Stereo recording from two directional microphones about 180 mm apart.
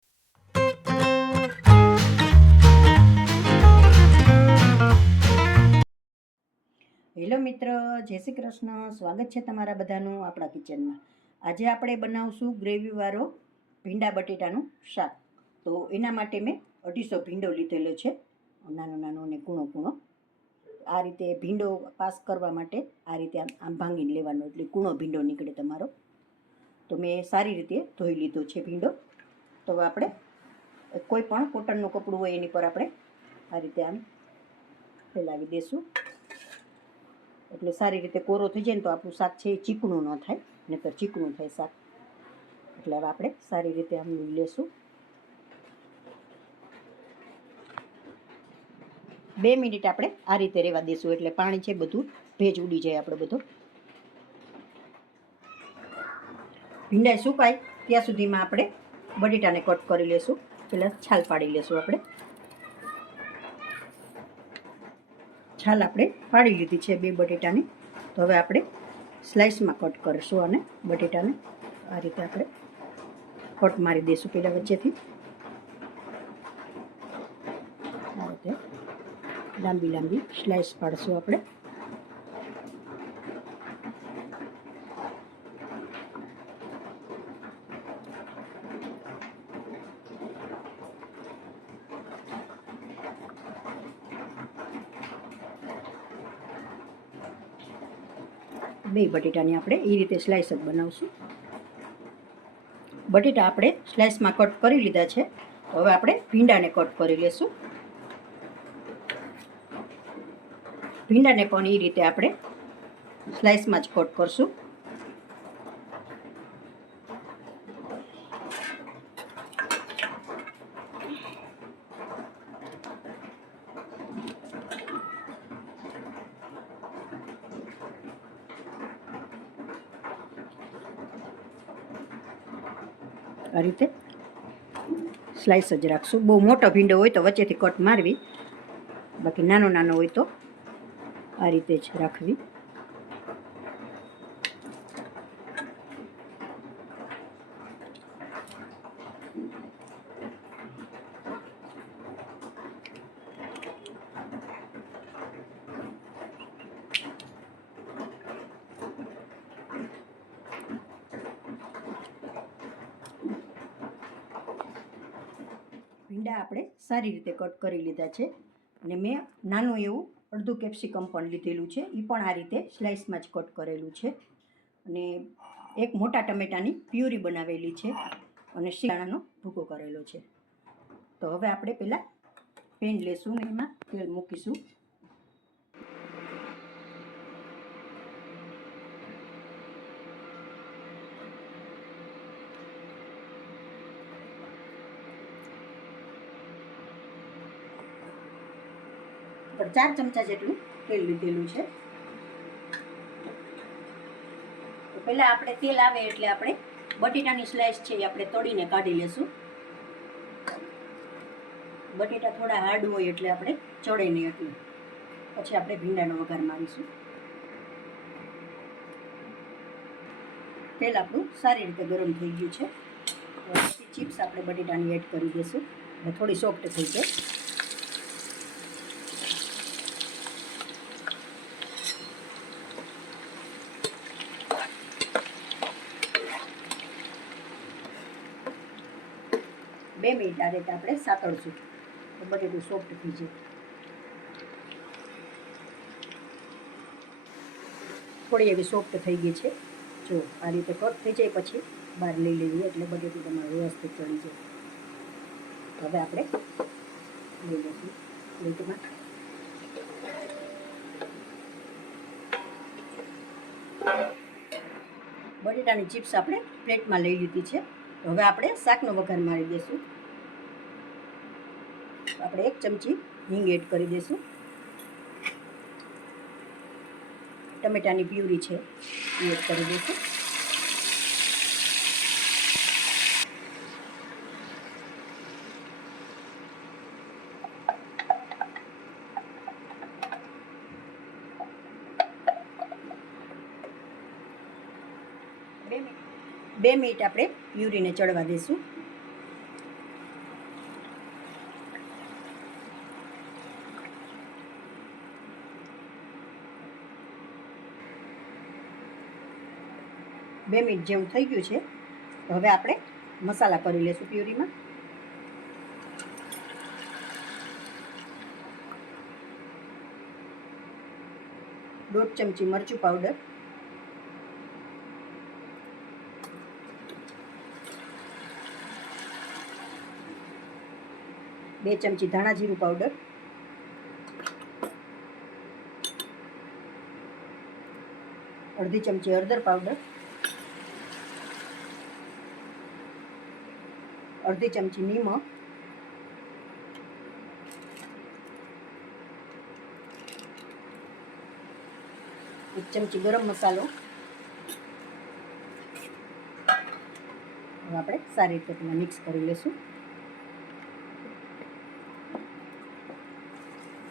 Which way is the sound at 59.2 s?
55° right (ahead or behind).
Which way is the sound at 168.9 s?
50° right (ahead or behind).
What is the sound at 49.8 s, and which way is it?
A woman's voice, 40° right (ahead or behind).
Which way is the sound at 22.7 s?
45° right (ahead or behind).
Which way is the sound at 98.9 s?
70° right (ahead or behind).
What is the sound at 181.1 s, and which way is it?
Speech, 50° right (ahead or behind).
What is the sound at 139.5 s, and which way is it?
Speech, 80° right.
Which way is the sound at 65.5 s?
70° right (ahead or behind).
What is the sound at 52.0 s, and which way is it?
Speech, 15° right (ahead or behind).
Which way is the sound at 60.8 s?
65° right (ahead or behind).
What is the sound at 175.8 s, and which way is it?
Speech, 45° right (ahead or behind).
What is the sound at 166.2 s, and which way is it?
Speech, 60° right (ahead or behind).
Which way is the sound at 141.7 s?
80° right.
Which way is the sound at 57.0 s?
60° right (ahead or behind).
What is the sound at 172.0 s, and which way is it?
Speech, 45° right (ahead or behind).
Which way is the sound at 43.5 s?
35° right (ahead or behind).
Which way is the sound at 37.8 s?
35° right (ahead or behind).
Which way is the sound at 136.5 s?
70° right (ahead or behind).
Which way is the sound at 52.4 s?
5° left (ahead or behind).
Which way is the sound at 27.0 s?
45° right (ahead or behind).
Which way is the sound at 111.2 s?
60° right (ahead or behind).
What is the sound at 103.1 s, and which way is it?
Speech, 60° right (ahead or behind).